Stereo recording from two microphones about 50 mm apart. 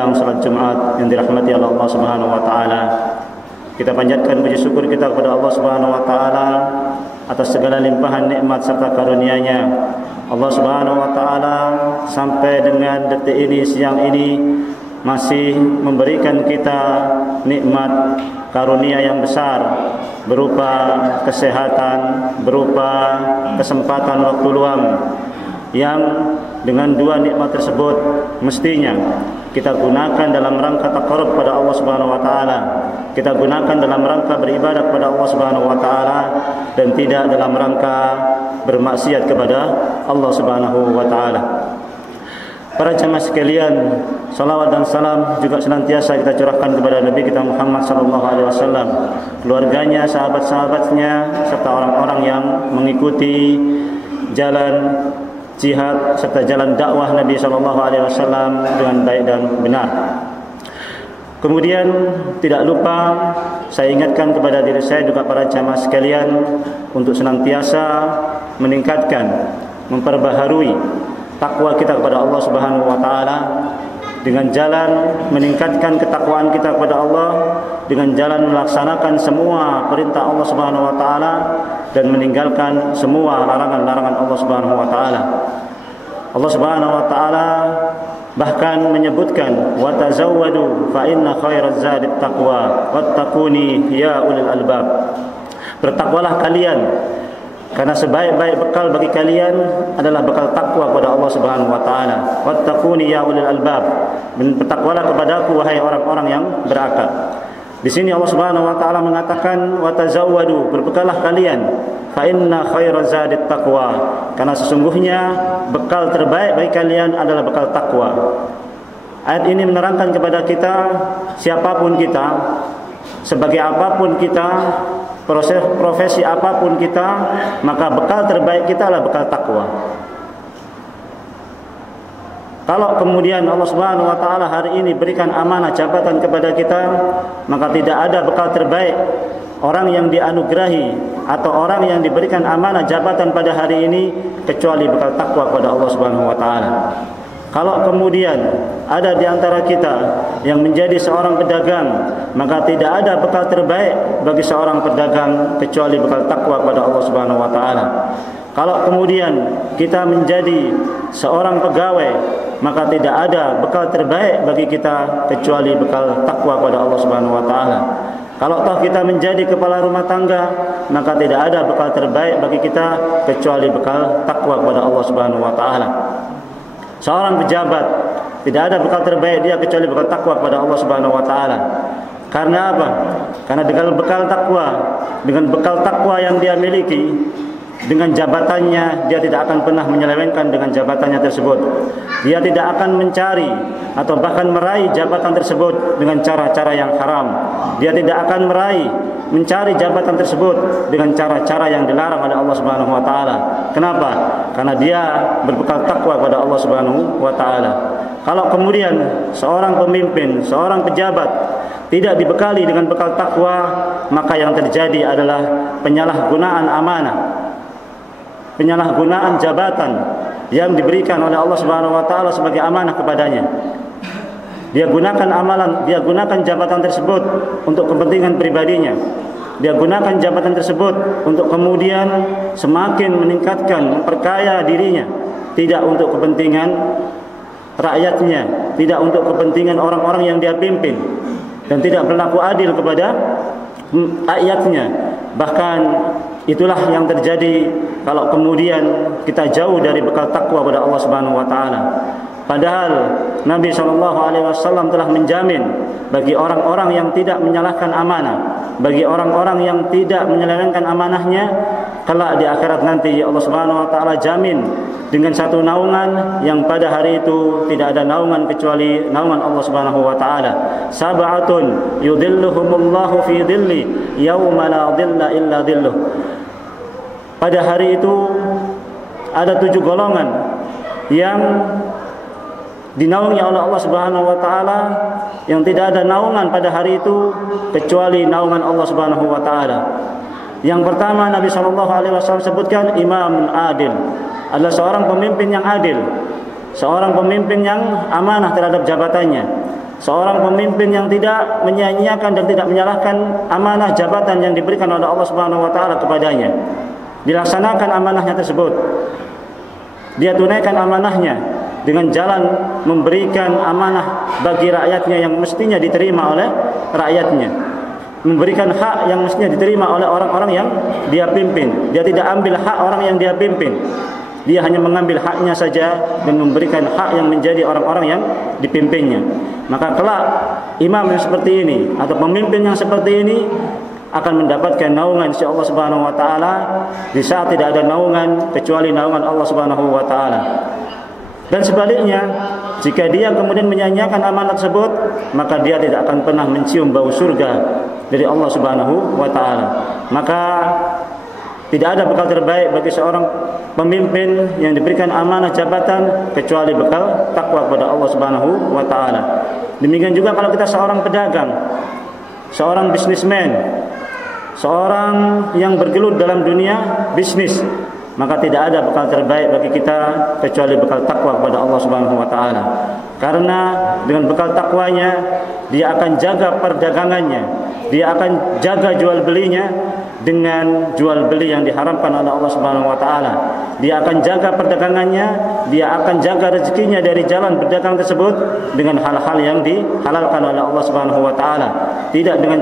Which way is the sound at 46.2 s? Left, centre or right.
Centre.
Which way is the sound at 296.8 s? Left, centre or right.
Centre.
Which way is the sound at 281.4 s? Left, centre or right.
Centre.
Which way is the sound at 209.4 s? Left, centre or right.
Centre.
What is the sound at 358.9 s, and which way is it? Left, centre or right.
A man's voice, centre.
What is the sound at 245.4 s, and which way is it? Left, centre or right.
A man's voice, centre.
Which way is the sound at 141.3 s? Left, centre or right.
Centre.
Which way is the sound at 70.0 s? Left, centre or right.
Right.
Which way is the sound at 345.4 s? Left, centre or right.
Centre.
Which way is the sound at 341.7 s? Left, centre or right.
Right.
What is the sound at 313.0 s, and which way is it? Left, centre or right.
A man's voice, right.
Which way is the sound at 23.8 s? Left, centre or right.
Centre.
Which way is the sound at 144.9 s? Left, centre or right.
Centre.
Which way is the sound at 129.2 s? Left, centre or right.
Centre.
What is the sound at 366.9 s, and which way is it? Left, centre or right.
A man's voice, centre.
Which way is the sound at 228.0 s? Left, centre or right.
Centre.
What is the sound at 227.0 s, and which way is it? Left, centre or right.
A man's voice, centre.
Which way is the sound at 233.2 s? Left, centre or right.
Centre.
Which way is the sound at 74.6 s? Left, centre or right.
Centre.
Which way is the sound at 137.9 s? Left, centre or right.
Centre.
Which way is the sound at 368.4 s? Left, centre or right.
Centre.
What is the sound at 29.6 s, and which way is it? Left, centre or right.
A man's voice, centre.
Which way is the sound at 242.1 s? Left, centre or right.
Centre.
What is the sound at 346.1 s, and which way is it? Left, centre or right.
A man's voice, right.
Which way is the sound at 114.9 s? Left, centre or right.
Right.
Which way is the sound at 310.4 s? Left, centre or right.
Right.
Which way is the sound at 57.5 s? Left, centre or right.
Centre.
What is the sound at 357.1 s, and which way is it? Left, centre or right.
A man's voice, centre.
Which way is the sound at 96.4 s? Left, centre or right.
Centre.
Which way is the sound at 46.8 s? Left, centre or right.
Centre.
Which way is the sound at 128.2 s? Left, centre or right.
Right.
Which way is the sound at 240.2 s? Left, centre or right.
Centre.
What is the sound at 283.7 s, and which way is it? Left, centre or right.
A man's voice, right.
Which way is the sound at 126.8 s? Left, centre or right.
Centre.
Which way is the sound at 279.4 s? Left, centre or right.
Centre.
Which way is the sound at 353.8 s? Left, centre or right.
Centre.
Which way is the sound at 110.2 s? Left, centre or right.
Centre.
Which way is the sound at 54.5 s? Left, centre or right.
Centre.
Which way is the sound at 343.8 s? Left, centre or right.
Right.